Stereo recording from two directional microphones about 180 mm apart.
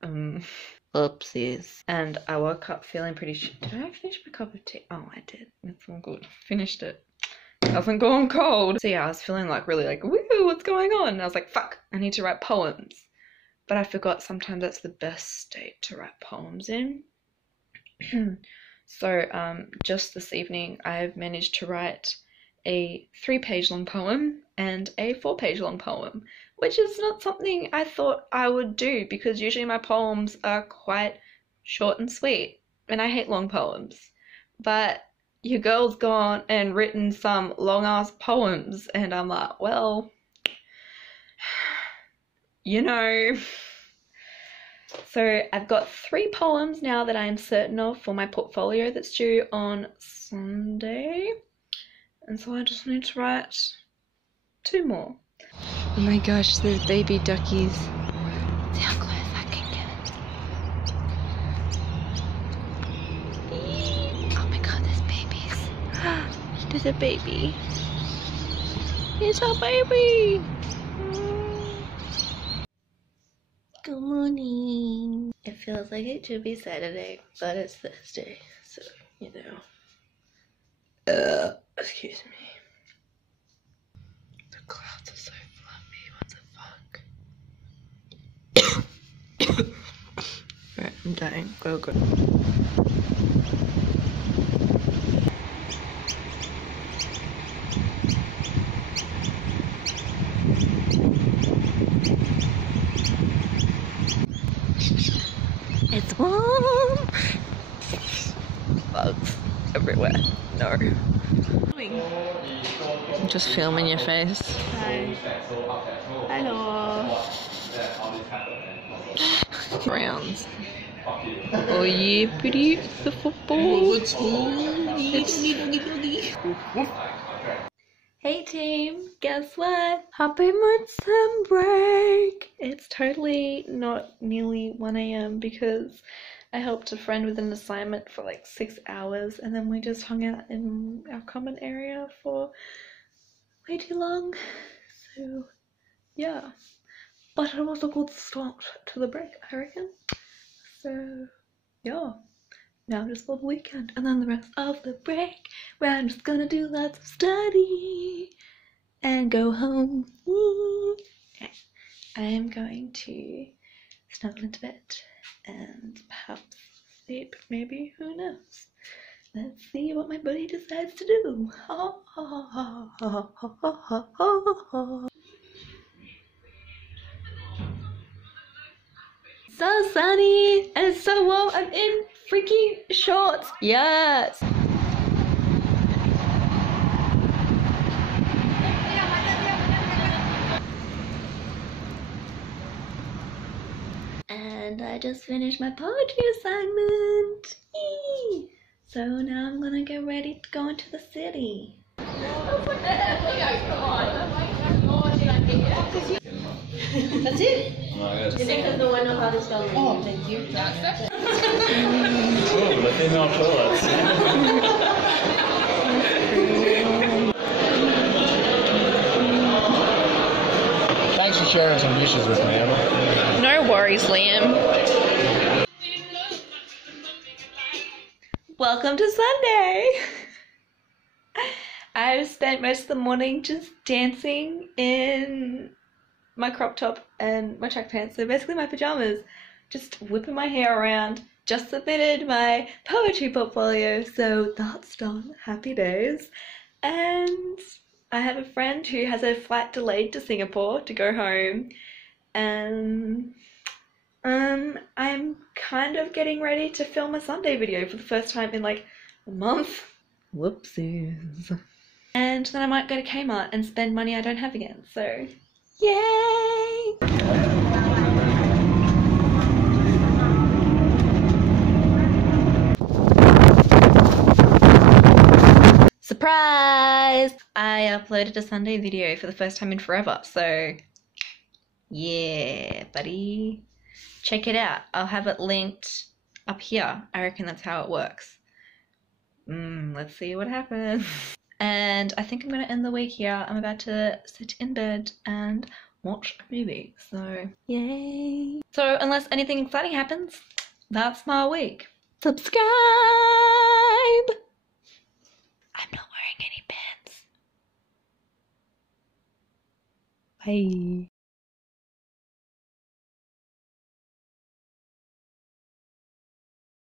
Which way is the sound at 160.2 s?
5° left (ahead or behind).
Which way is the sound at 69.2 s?
Centre (ahead or behind).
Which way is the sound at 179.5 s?
10° left (ahead or behind).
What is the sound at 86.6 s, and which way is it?
Whispering, 5° right (ahead or behind).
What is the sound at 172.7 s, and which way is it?
Music, 15° left (ahead or behind).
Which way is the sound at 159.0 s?
15° left (ahead or behind).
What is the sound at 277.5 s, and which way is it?
Speech, centre (ahead or behind).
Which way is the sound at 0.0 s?
5° left (ahead or behind).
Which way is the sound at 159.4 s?
30° left (ahead or behind).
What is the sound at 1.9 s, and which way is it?
Speech, centre (ahead or behind).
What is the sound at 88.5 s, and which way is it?
Cough, centre (ahead or behind).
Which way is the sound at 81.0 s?
10° left (ahead or behind).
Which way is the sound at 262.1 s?
5° left (ahead or behind).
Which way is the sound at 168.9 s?
5° left (ahead or behind).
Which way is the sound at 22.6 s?
5° left (ahead or behind).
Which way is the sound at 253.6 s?
10° left (ahead or behind).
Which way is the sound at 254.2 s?
10° left (ahead or behind).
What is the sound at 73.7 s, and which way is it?
Female singing, centre (ahead or behind).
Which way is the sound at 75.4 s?
10° left (ahead or behind).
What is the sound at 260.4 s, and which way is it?
Speech, 25° left (ahead or behind).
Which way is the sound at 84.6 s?
Centre (ahead or behind).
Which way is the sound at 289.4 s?
5° left (ahead or behind).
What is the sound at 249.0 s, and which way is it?
Speech, 10° left (ahead or behind).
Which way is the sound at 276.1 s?
20° left (ahead or behind).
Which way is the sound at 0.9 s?
20° left (ahead or behind).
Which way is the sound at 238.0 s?
Centre (ahead or behind).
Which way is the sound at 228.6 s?
5° right (ahead or behind).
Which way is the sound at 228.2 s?
5° right (ahead or behind).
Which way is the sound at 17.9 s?
10° left (ahead or behind).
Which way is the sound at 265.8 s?
20° left (ahead or behind).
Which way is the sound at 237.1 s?
15° right (ahead or behind).